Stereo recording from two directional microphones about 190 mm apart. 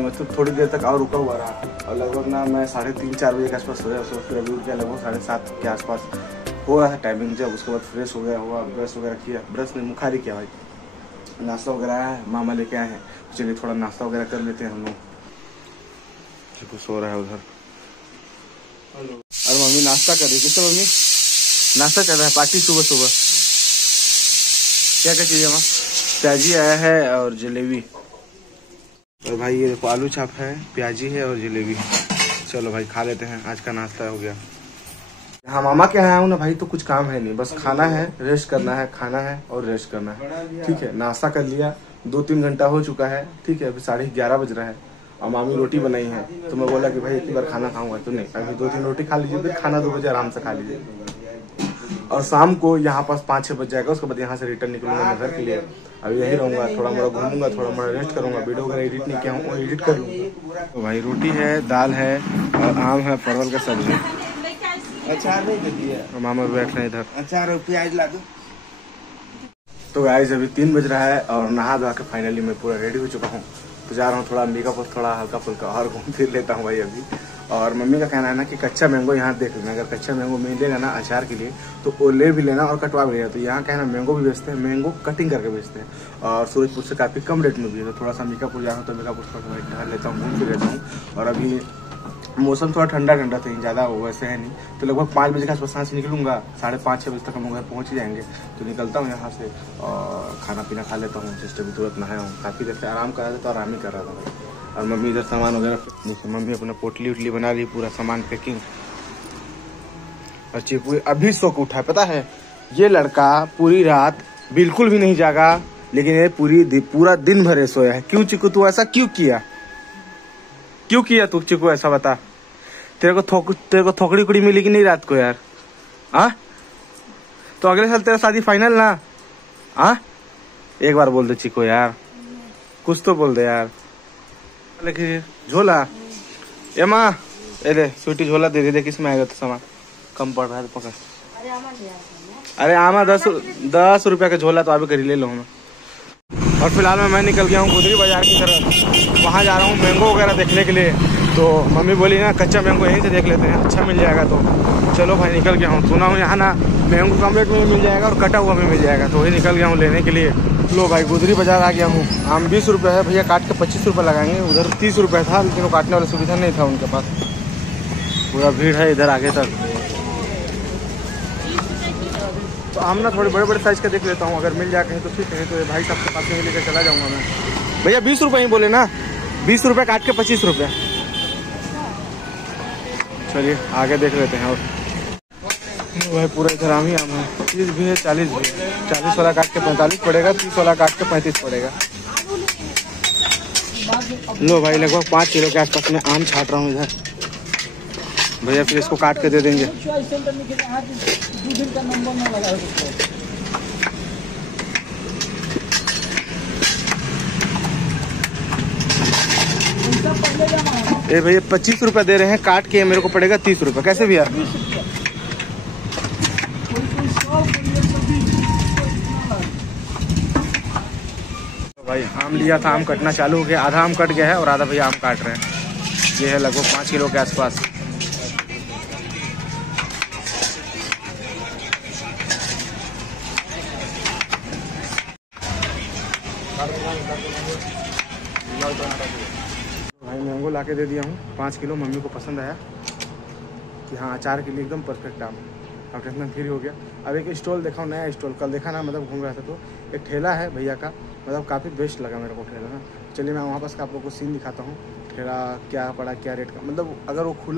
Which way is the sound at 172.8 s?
15° right (ahead or behind).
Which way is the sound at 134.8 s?
10° right (ahead or behind).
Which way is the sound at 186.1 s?
Centre (ahead or behind).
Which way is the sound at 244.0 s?
15° right (ahead or behind).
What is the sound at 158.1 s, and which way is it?
Speech, 10° right (ahead or behind).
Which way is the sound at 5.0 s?
10° right (ahead or behind).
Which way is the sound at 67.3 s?
45° right (ahead or behind).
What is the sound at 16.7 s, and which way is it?
Speech, 10° right (ahead or behind).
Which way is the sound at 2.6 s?
15° right (ahead or behind).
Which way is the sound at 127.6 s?
10° right (ahead or behind).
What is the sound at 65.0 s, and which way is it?
Speech, 45° right (ahead or behind).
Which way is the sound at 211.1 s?
15° right (ahead or behind).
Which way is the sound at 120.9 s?
5° right (ahead or behind).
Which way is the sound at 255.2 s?
20° right (ahead or behind).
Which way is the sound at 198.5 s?
Centre (ahead or behind).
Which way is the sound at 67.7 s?
65° right (ahead or behind).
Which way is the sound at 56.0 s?
20° right (ahead or behind).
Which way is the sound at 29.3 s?
5° right (ahead or behind).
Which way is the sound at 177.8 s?
25° right (ahead or behind).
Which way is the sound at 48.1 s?
10° right (ahead or behind).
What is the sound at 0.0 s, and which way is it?
Speech, 10° right (ahead or behind).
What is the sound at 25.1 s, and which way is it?
Speech, 10° right (ahead or behind).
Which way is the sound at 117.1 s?
20° right (ahead or behind).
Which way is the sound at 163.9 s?
Centre (ahead or behind).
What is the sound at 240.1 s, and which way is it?
A man's voice, 15° right (ahead or behind).